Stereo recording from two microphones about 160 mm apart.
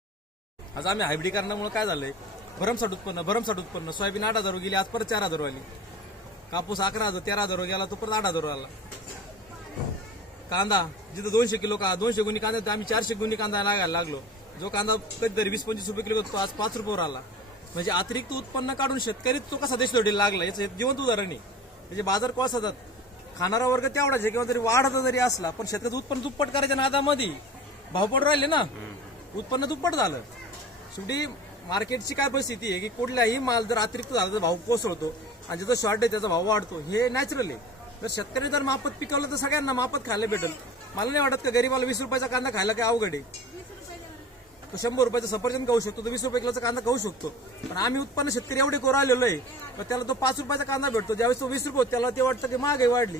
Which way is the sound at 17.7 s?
25° left (ahead or behind).